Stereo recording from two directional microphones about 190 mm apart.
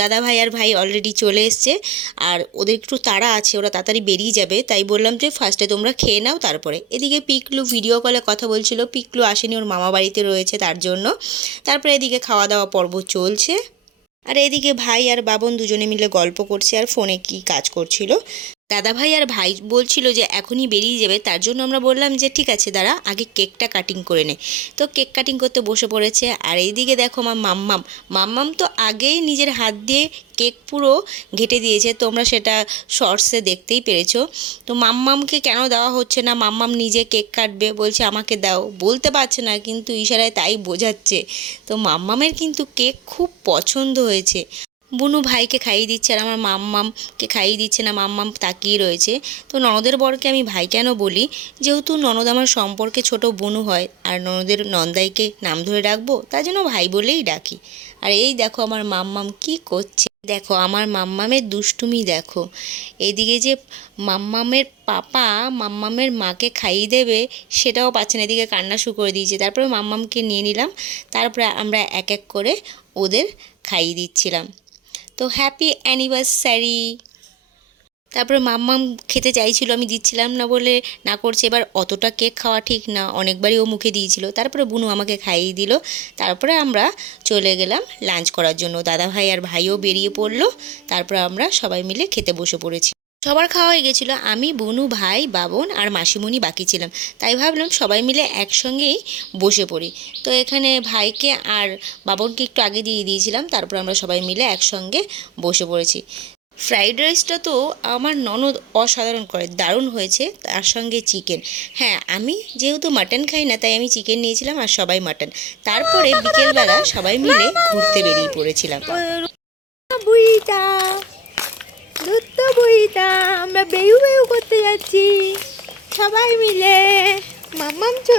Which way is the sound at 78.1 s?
40° right (ahead or behind).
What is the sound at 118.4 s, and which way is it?
Speech, 35° right (ahead or behind).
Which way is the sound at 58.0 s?
30° right (ahead or behind).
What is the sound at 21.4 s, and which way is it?
Speech, 40° right (ahead or behind).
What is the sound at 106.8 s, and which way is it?
Speech, 40° right (ahead or behind).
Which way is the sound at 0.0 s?
35° right (ahead or behind).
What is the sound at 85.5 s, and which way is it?
Speech, 40° right (ahead or behind).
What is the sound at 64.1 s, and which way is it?
Speech, 35° right (ahead or behind).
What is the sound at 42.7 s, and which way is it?
Speech, 35° right (ahead or behind).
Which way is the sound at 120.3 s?
15° left (ahead or behind).